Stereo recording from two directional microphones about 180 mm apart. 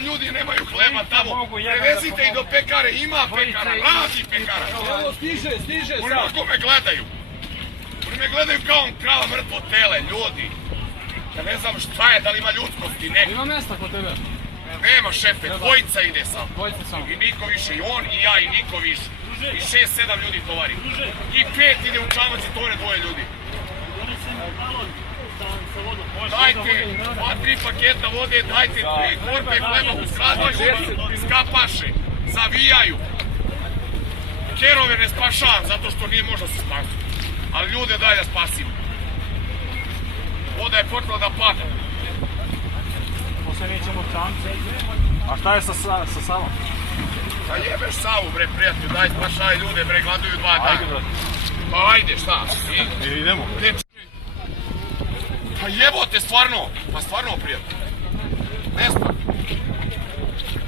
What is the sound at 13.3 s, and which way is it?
Speech, 25° left (ahead or behind).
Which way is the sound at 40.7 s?
10° right (ahead or behind).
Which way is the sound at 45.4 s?
25° left (ahead or behind).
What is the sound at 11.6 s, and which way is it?
Speech, 15° right (ahead or behind).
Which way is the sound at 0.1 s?
20° right (ahead or behind).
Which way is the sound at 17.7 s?
15° right (ahead or behind).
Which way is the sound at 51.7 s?
15° right (ahead or behind).